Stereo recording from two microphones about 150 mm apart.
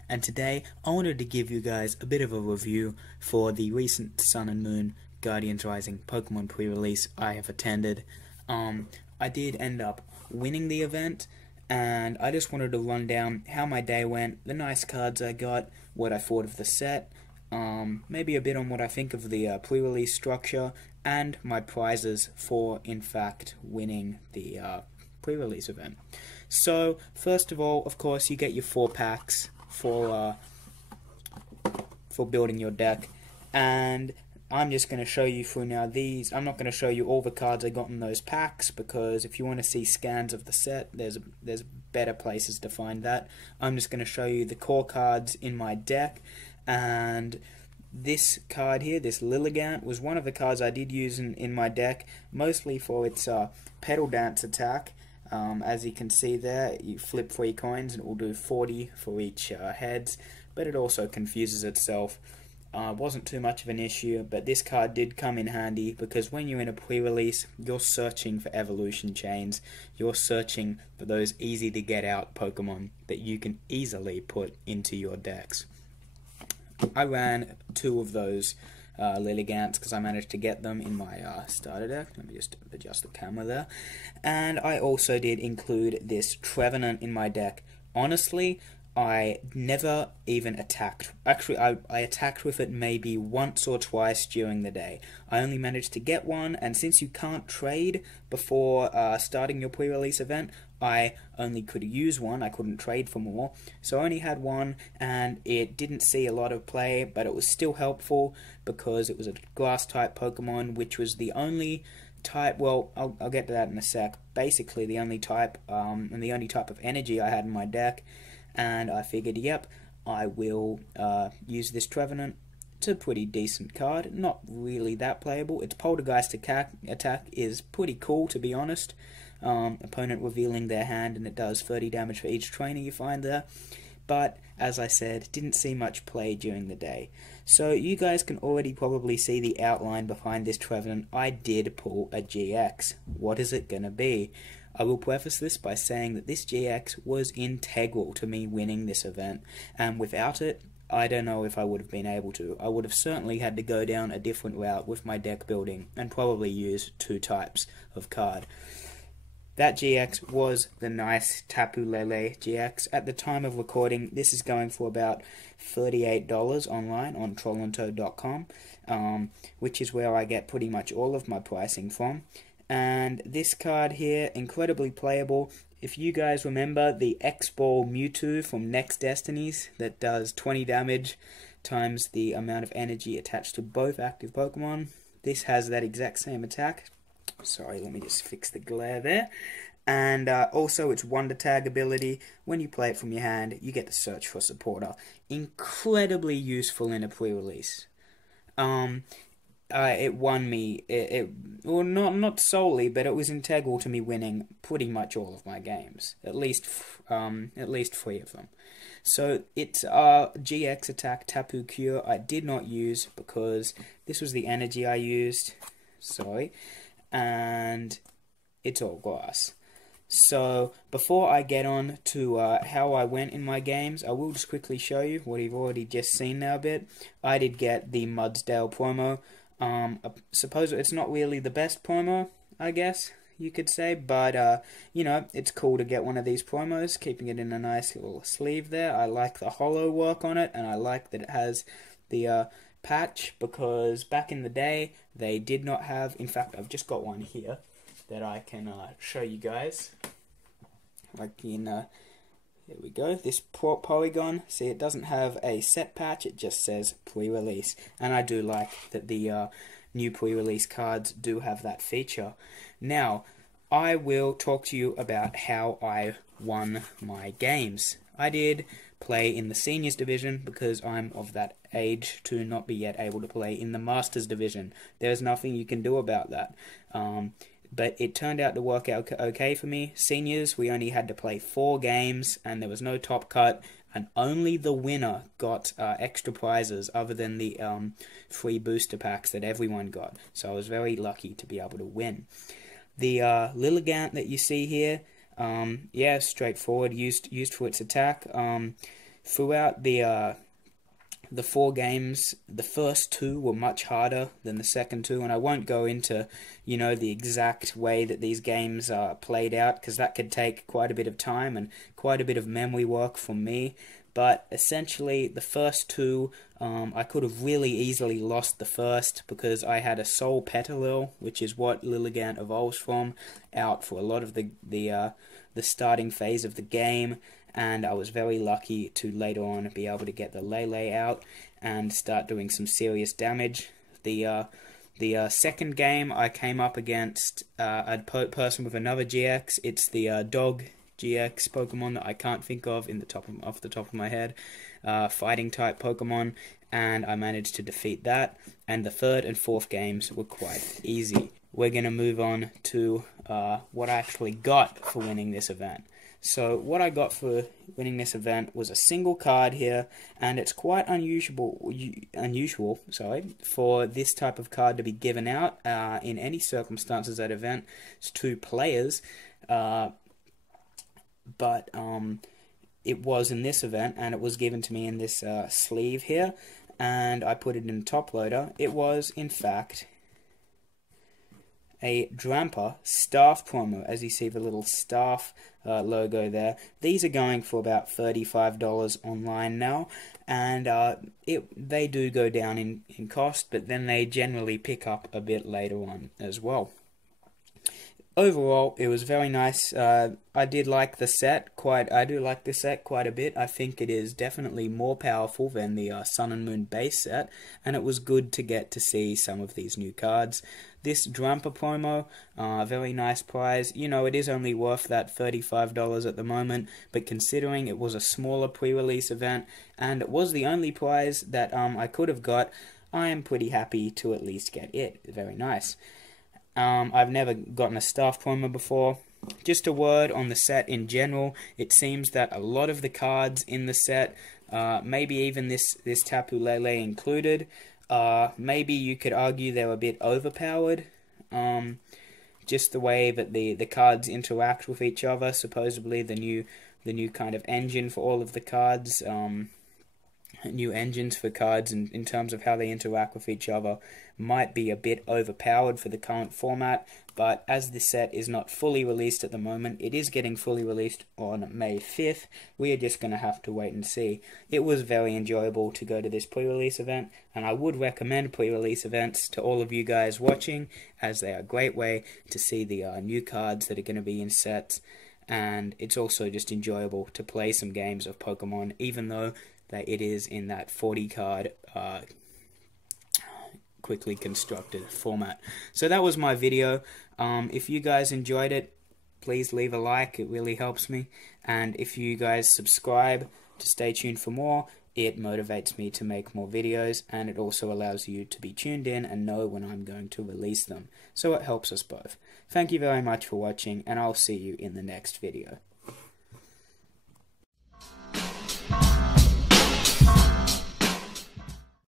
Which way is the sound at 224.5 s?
20° left (ahead or behind).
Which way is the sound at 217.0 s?
20° left (ahead or behind).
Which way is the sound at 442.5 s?
20° left (ahead or behind).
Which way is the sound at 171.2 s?
30° left (ahead or behind).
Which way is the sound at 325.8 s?
20° left (ahead or behind).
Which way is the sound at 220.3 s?
25° left (ahead or behind).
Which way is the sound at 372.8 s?
20° left (ahead or behind).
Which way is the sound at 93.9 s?
15° left (ahead or behind).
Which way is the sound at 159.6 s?
15° left (ahead or behind).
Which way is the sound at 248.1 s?
15° right (ahead or behind).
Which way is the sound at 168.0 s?
30° left (ahead or behind).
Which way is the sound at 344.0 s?
10° left (ahead or behind).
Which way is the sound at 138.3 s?
25° left (ahead or behind).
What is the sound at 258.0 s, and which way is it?
Speech, 20° left (ahead or behind).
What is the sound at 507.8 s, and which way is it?
Music, centre (ahead or behind).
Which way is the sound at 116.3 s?
15° left (ahead or behind).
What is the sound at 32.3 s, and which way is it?
Speech, 15° left (ahead or behind).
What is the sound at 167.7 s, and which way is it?
Speech, 10° left (ahead or behind).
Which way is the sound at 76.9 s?
15° left (ahead or behind).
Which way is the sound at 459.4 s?
20° left (ahead or behind).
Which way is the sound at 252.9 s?
25° left (ahead or behind).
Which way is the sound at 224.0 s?
35° left (ahead or behind).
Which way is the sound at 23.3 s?
20° left (ahead or behind).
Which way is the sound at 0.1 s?
15° left (ahead or behind).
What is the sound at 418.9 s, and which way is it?
Speech, 20° left (ahead or behind).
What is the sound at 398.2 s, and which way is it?
Speech, 20° left (ahead or behind).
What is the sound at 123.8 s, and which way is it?
Speech, 20° left (ahead or behind).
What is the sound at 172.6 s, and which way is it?
Speech, 20° left (ahead or behind).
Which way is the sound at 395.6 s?
15° left (ahead or behind).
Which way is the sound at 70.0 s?
15° left (ahead or behind).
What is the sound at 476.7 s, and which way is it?
Speech, 20° left (ahead or behind).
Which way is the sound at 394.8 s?
25° left (ahead or behind).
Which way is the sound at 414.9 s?
10° left (ahead or behind).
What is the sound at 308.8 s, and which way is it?
Speech, 25° left (ahead or behind).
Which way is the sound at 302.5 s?
20° left (ahead or behind).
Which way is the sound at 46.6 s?
20° left (ahead or behind).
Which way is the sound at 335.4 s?
15° left (ahead or behind).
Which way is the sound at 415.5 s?
20° left (ahead or behind).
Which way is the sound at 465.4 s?
10° left (ahead or behind).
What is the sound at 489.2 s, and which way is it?
Speech, 15° left (ahead or behind).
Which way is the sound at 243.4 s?
Centre (ahead or behind).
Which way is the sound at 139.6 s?
20° left (ahead or behind).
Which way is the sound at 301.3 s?
10° left (ahead or behind).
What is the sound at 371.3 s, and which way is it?
Speech, 20° left (ahead or behind).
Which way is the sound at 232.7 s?
10° left (ahead or behind).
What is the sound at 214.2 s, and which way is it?
Speech, 15° left (ahead or behind).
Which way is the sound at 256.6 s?
30° left (ahead or behind).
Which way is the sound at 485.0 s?
20° left (ahead or behind).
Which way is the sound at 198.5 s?
15° left (ahead or behind).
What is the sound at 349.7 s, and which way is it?
Speech, 10° left (ahead or behind).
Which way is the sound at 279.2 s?
10° left (ahead or behind).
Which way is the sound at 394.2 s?
15° left (ahead or behind).